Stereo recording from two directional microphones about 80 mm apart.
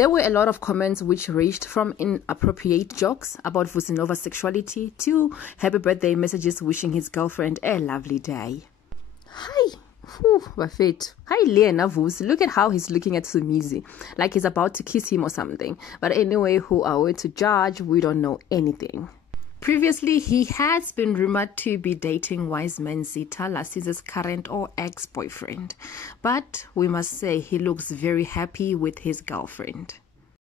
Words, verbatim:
There were a lot of comments which ranged from inappropriate jokes about Vusi Nova's sexuality to happy birthday messages wishing his girlfriend a lovely day. Hi. Whew, Bafethu. Hi, Lena Vusi. Look at how he's looking at Somizi, like he's about to kiss him or something. But anyway, who are we to judge? We don't know anything. Previously, he has been rumored to be dating Wiseman Zitha, Lasize's current or ex-boyfriend. But we must say he looks very happy with his girlfriend.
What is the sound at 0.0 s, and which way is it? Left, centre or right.
Speech, left.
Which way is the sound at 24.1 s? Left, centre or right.
Left.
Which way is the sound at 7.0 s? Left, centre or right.
Left.